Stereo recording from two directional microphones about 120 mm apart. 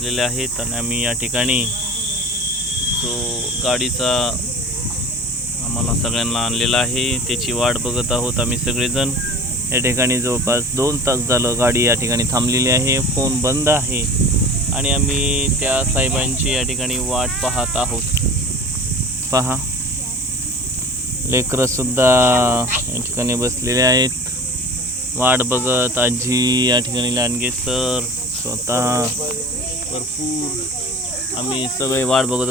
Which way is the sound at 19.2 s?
20° right (ahead or behind).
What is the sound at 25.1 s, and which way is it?
Speech, 15° right (ahead or behind).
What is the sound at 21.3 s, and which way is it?
Speech, 25° right (ahead or behind).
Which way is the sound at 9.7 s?
20° right (ahead or behind).